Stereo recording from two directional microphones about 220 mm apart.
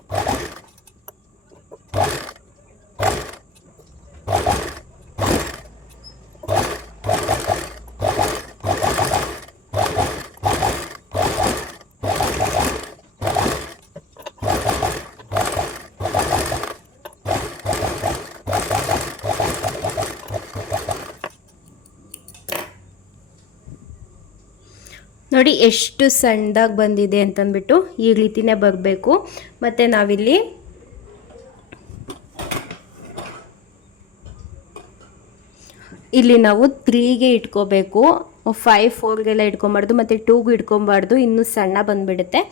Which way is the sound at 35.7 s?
40° left (ahead or behind).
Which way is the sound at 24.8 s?
50° left (ahead or behind).